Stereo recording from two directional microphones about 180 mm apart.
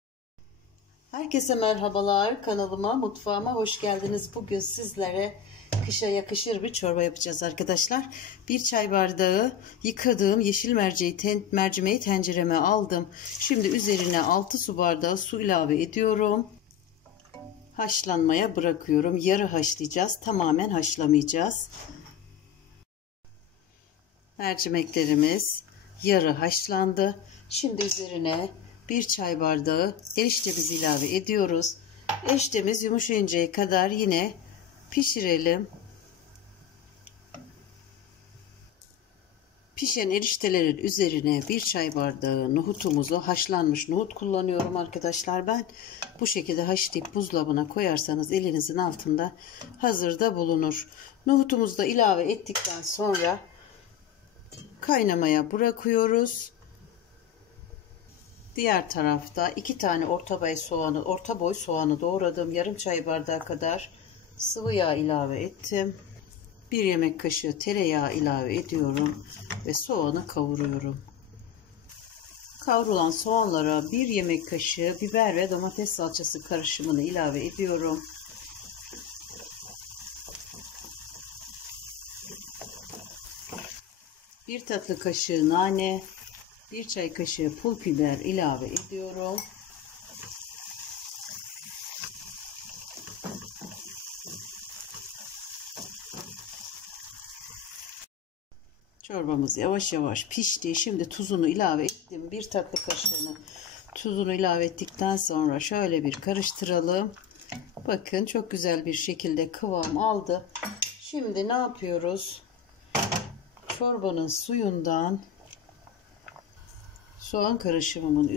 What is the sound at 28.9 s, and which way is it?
Speech, 50° left (ahead or behind).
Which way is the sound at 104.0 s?
50° left (ahead or behind).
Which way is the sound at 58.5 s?
55° left (ahead or behind).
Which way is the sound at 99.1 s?
45° left (ahead or behind).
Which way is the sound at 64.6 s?
30° left (ahead or behind).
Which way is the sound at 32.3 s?
40° left (ahead or behind).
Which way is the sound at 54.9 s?
50° left (ahead or behind).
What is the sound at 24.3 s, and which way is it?
Speech, 55° left (ahead or behind).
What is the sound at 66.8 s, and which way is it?
Speech, 55° left (ahead or behind).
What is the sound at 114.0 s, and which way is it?
Speech, 35° left (ahead or behind).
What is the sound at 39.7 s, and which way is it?
Speech, 50° left (ahead or behind).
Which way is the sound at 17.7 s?
45° left (ahead or behind).